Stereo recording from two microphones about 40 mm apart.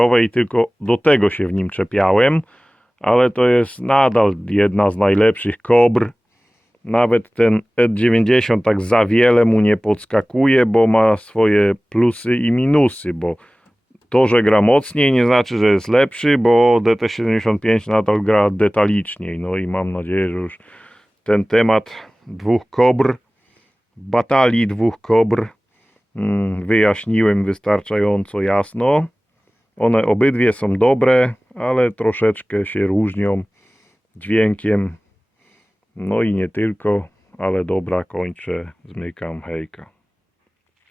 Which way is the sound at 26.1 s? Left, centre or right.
Left.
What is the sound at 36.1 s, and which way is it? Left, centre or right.
Speech, left.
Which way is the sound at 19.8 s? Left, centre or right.
Left.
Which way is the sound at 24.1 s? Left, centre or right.
Centre.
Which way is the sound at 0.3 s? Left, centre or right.
Left.